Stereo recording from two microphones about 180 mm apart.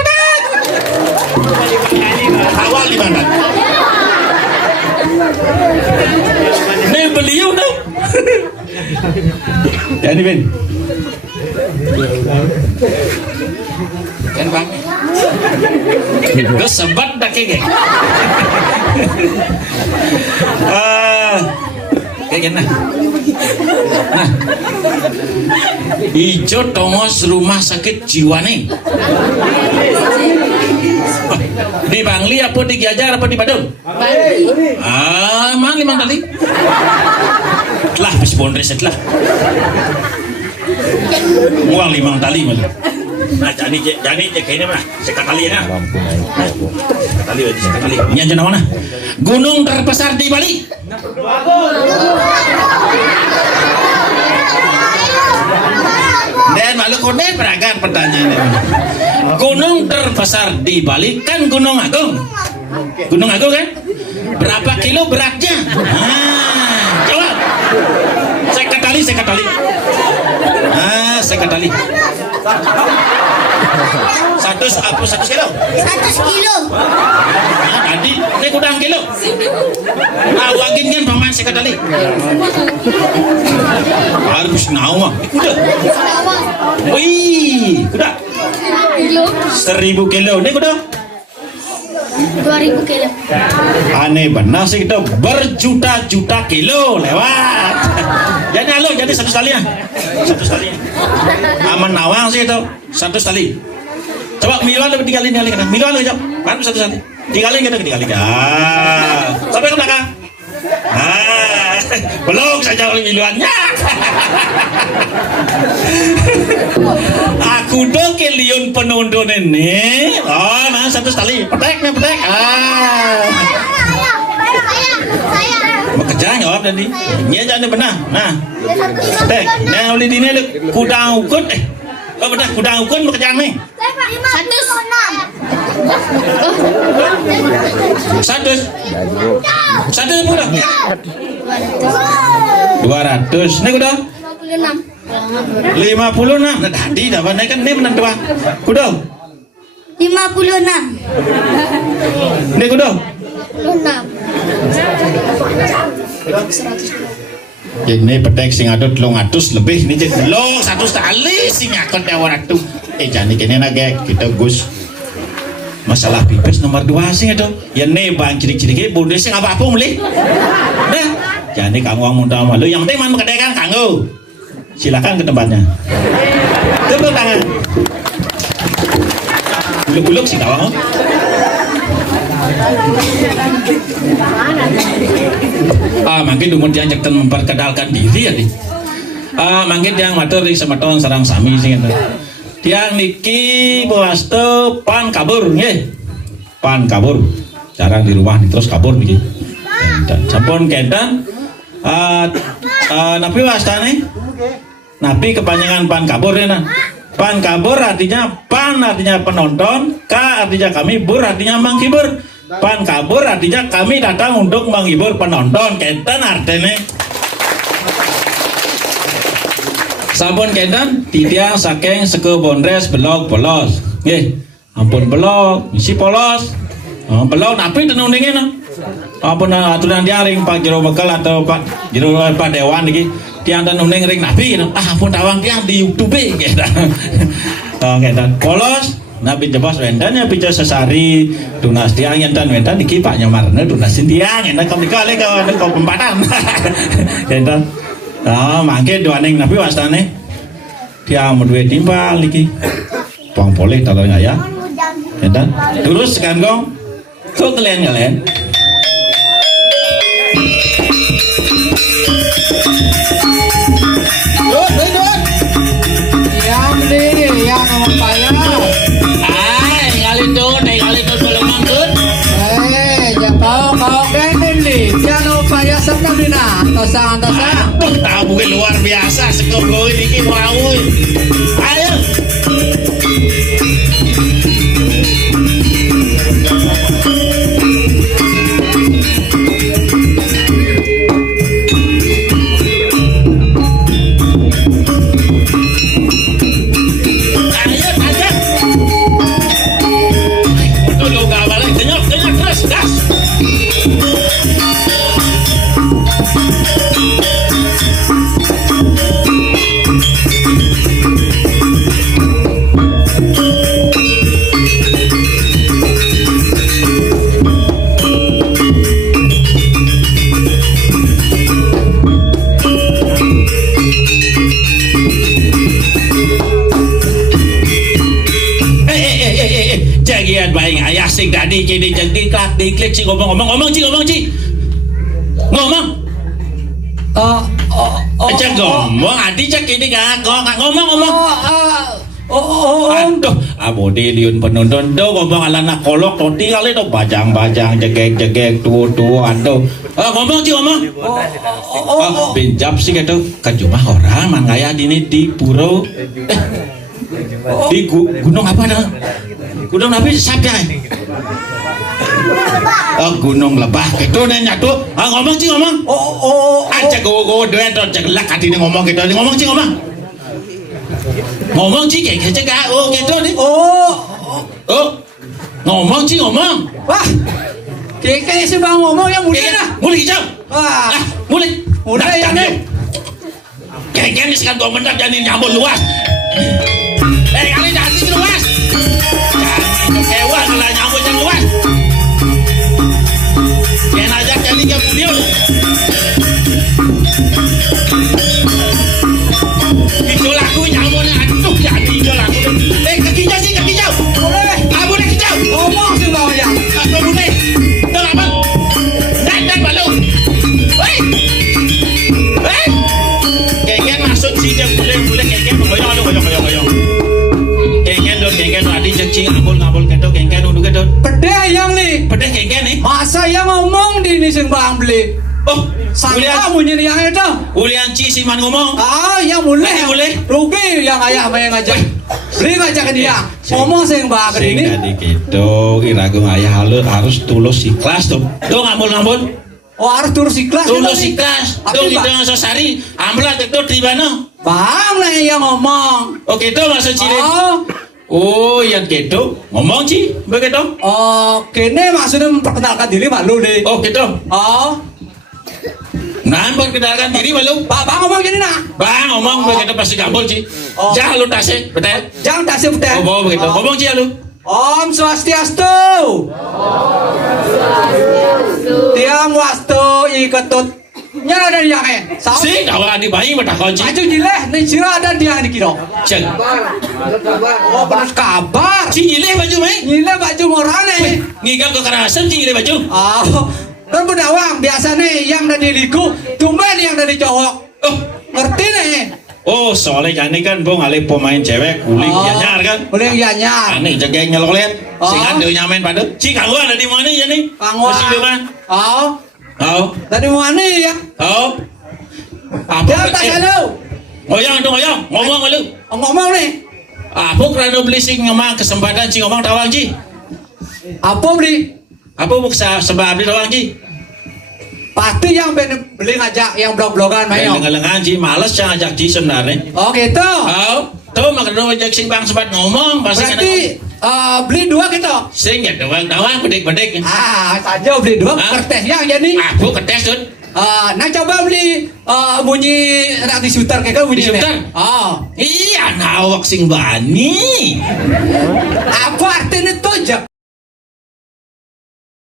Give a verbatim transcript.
Awal di mana? Nih beliau nih. Jadi Ben. Kan bang. Gue sempat dah kayak. Ah, kayak gini. Nah, ijo tongos rumah sakit jiwa nih. Di Bangli apa di Giajar apa di Badung? Ah, mana lima tadi? Lah, bis bondres lah. Muang lima tali malah. Nah, jadi jadi kayaknya mah sekali ya. Sekali aja sekali. Nyanyi nama mana? Gunung terbesar di Bali. Dan malu kode peragaan pertanyaannya. Gunung terbesar di Bali kan Gunung Agung. Gunung Agung kan? Berapa kilo beratnya? Nah, jawab. Sekali sekali. Ah, sekali. Satu apa satu kilo? Satu kilo. Nah, tadi ini kurang kilo. Awagin kan paman sekali. Harus nawa. Kuda. Wih, kuda. Seribu kilo. Ini kuda. Dua ribu kilo. Aneh benar sih kita berjuta-juta kilo lewat. Jadi halo, jadi satu sekali ya. Satu sekali. Aman nawang sih itu satu sekali. Coba Milan lebih tiga kali kali kan? Milan lagi coba. Kan satu sekali. Tiga kali kita tiga kali. Ah, sampai ke belakang. Ah, belum saja Milannya. Aku dong keliun penonton ini. Oh, nah satu sekali. Petek nih petek. Ah. Mau kerja jawab tadi. Ini aja nih benar. Nah, petek. Nah, oleh dini ada kudang ukun. Eh, oh benar kudang ukun mau kerja nih. Satu enam. Satu. Satu mudah. Dua ratus. Nih kuda. Lima puluh enam. Nah, tadi dapat naik kan ini benar dua. Kuda. Lima puluh enam. Nih kuda. Enam. Ini petek sing adut long atus lebih nih jadi long satu sekali sing akon tewar atu. Eh jadi kini nage kita gus masalah pipes nomor dua sing itu. Ya nih bang ciri-ciri ke bodoh sing apa apa mulai. Dah. Jadi kamu ang muntah malu yang penting man kedekan kamu. Silakan ke tempatnya. Tepuk tangan. Uluk-uluk sih kawan. Ah, mungkin dumut yang cek memperkenalkan diri ya nih. Ah, mungkin yang matur di semeton sarang sami sih gitu. Tiang niki bawastu pan kabur, nggih. Pan kabur. Jarang di rumah nih terus kabur niki. Dan sampun kentan. Ah, ah, napi wastane? Napi kepanjangan pan kabur ya nah. Pan kabur artinya pan artinya penonton, ka artinya kami, bur artinya menghibur. Pan kabur artinya kami datang untuk menghibur penonton. Kenten artinya sampun kenten titiang saking seko bondres belok polos nggih ampun belok misi polos oh, belok napi tenung dingin ampun aturan diaring Pak Jero Bekal atau Pak Jero Pak Dewan iki tiang tenung ning ring napi ah ampun tawang tiang di YouTube gitu oh kenten polos nabi jebas wendannya pica sesari tunas tiang yentan wendan iki Pak Nyamarna tunasin tiang yentan kami kali kawan kau pempatan yentan ah mangke doaning nabi wastane tiang medue timbal iki pang boleh tahu nggak ya yentan terus kan gong kok kalian-kalian Dut, dut, dut. Yang nih, yang ngomong payah. Ay, ngalin dut, ngalin dut belum mangkut. Eh, ya kau kau kenin nih, jangan upaya senang dina, tosang tosang. Tahu luar biasa, sekolah ini mau. Ayo. Sing tadi jadi jadi klak diklik sih ngomong-ngomong ngomong sih ngomong sih ngomong oh oh oh aja ngomong adi cek ini kan ngomong ngomong oh oh aduh abodi liun penonton tuh ngomong ala nak kolok toti kali tuh bajang-bajang jegek-jegek tuh-tuh aduh ngomong sih ngomong oh pinjam sih gitu ke rumah orang mangaya dini di puro eh di gunung apa dah gunung apa siapa oh gunung lebah gitu nanya tuh ah ngomong sih ngomong oh oh aja go go doa tuh ceklak hati ini ngomong gitu ngomong sih ngomong ngomong sih kayak gitu kan oh gitu nih oh oh ngomong sih ngomong wah kayak kayak sih bang ngomong yang mulai lah mulai hijau wah mulai mulai ya nih kayak gini sekarang dua menit jadi nyambung luas eh kali nanti luas hewan lah nyambung yang luas yang ajak jadi kemudian itu lagu nyambungnya aduh jadi itu lagu eh kekijau sih kekijau boleh abu deh kejau ngomong sih bang ya aku boleh itu apa dan dan balu hei hei kayaknya maksud sih dia boleh boleh kayaknya goyong aduh goyong goyong goyong kengken tadi cacing ngabul ngabul kento kengken udah kento pedeh yang nih pedeh kengken nih masa yang ngomong di ini sing bang beli oh saya punya yang itu ulian ci si man ngomong ah yang boleh boleh rugi yang ayah yang ngajak beli ngajak dia ngomong sing bang ini jadi gitu iragu ayah halus harus tulus ikhlas tuh tuh ngabul ngabul oh harus tulus ikhlas tulus ikhlas tuh kita ngasosari amlat itu di mana bang lah yang ngomong oh gitu maksud ciri oh yang gitu ngomong sih begitu oh kene maksudnya memperkenalkan diri malu deh oh gitu oh nah memperkenalkan diri malu pak bang ngomong gini nah bang ngomong oh. Begitu pasti gambol sih oh. Jangan lu tasik betul jangan tasik betul oh begitu oh. Ngomong sih lu Om Swastiastu Om Swastiastu tiang wastu iketut nyala dari yang eh sih kalau ada bayi mereka kunci maju jileh nih sira ada dia di kiro ceng oh benar kabar si jileh baju mai jileh baju moran nih ngigam kekerasan si jileh baju oh kan bedawang biasa nih yang dari liku tumben yang dari cowok oh ngerti nih oh soalnya ini kan bong alih pemain cewek kuling oh, nyanyar kan kuling nyanyar aneh jagain nyelok-liat oh. Singan dia nyamain pada si kangguan ada di mana ya nih kangguan kan oh oh tadi mana ya oh apa tanya lu ngoyong dong ngoyong ngomong lu ngomong nih apa kerana beli sing ngomong kesempatan si ngomong tawang ji apa beli apa buksa sebab beli tawang ji pasti yang beli ngajak yang blog-blogan mayo lengan-lengan ji males yang ngajak ji sebenarnya oh gitu oh tuh makanya ngajak sing bang sempat ngomong berarti Uh, beli dua gitu sing ya doang tawang bedek-bedek ah saja beli dua kertes yang jadi aku kertes tuh uh, nah coba beli uh, bunyi nanti shooter kayak kan bunyi shooter oh iya nawak sing bani apa artinya tuh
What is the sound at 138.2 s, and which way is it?
A man's voice, 50° right (ahead or behind).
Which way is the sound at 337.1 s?
40° right (ahead or behind).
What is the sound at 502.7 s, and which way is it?
A man's voice, 45° right (ahead or behind).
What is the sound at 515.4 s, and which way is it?
A man's voice, 45° right (ahead or behind).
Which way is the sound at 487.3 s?
40° right (ahead or behind).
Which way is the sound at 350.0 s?
45° right (ahead or behind).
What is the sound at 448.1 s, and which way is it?
Speech, 5° right (ahead or behind).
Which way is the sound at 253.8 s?
50° right (ahead or behind).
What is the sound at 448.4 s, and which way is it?
Speech, 40° right (ahead or behind).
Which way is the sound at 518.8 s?
40° right (ahead or behind).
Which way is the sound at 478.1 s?
45° right (ahead or behind).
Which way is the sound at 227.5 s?
50° right (ahead or behind).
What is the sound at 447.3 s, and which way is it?
Speech, 5° right (ahead or behind).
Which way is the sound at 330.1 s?
45° right (ahead or behind).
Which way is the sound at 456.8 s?
40° right (ahead or behind).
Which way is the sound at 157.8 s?
50° right (ahead or behind).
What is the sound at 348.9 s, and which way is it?
Speech, 40° right (ahead or behind).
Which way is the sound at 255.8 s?
45° right (ahead or behind).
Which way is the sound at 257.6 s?
50° right (ahead or behind).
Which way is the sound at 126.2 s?
45° right (ahead or behind).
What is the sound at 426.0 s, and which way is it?
A man's voice, 45° right (ahead or behind).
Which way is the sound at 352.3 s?
45° right (ahead or behind).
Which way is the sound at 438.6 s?
45° right (ahead or behind).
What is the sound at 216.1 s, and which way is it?
A man's voice, 50° right (ahead or behind).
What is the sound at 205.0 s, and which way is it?
A man's voice, 50° right (ahead or behind).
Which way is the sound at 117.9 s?
50° right (ahead or behind).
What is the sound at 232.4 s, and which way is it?
A man's voice, 50° right (ahead or behind).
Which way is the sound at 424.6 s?
45° right (ahead or behind).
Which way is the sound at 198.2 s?
50° right (ahead or behind).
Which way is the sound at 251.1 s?
50° right (ahead or behind).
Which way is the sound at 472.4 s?
45° right (ahead or behind).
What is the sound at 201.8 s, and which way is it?
A man's voice, 50° right (ahead or behind).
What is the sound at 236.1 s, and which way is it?
A man's voice, 50° right (ahead or behind).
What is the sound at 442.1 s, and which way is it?
A man's voice, 45° right (ahead or behind).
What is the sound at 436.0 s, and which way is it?
A man's voice, 45° right (ahead or behind).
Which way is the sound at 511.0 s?
45° right (ahead or behind).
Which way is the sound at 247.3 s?
50° right (ahead or behind).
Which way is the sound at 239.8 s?
50° right (ahead or behind).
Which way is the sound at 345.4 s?
45° right (ahead or behind).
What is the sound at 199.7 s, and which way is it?
Children playing, 70° right (ahead or behind).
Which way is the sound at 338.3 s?
45° right (ahead or behind).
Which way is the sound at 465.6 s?
5° right (ahead or behind).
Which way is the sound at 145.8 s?
50° right (ahead or behind).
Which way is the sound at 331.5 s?
45° right (ahead or behind).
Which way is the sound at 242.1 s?
50° right (ahead or behind).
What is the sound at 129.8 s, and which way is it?
A man's voice, 50° right (ahead or behind).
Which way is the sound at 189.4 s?
50° right (ahead or behind).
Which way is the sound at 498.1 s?
45° right (ahead or behind).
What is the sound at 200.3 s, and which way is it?
A man's voice, 55° right (ahead or behind).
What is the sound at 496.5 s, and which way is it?
A man's voice, 45° right (ahead or behind).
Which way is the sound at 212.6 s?
50° right (ahead or behind).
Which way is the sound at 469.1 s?
45° right (ahead or behind).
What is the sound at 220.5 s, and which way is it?
A man's voice, 50° right (ahead or behind).